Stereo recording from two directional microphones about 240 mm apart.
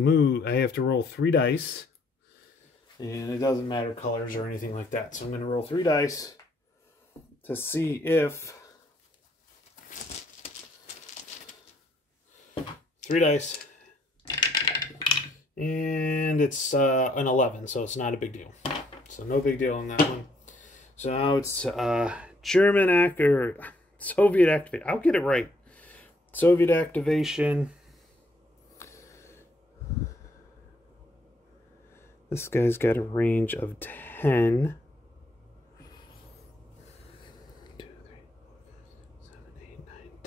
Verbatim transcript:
move, I have to roll three dice. And it doesn't matter colors or anything like that. So I'm going to roll three dice to see if... Three dice. And it's uh, an eleven, so it's not a big deal. So no big deal on that one. So now it's uh, German act or Soviet activation. I'll get it right. Soviet activation. This guy's got a range of ten. two, three, seven, eight, nine,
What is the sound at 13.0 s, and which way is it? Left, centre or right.
Speech, left.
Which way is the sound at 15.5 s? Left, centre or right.
Left.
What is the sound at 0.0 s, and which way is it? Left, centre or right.
Speech, left.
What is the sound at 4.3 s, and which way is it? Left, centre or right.
Speech, left.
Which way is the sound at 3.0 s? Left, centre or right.
Centre.